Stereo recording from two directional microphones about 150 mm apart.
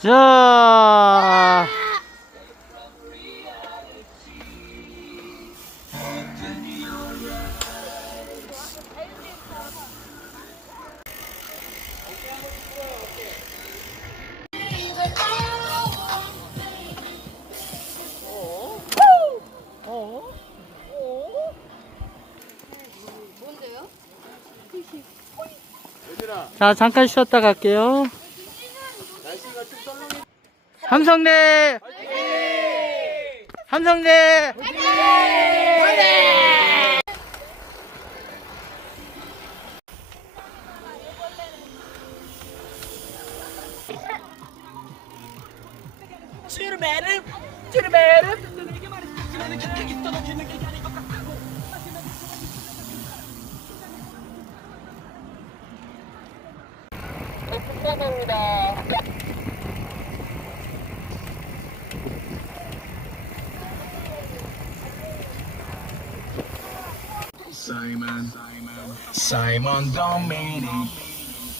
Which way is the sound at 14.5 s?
40° left (ahead or behind).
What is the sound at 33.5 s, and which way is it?
Speech, centre (ahead or behind).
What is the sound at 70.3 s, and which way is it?
Music, 10° left (ahead or behind).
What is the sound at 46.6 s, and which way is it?
Music, 35° right (ahead or behind).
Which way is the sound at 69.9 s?
25° left (ahead or behind).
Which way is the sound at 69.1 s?
50° left (ahead or behind).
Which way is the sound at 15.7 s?
25° right (ahead or behind).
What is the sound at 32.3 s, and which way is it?
Crowd, 55° right (ahead or behind).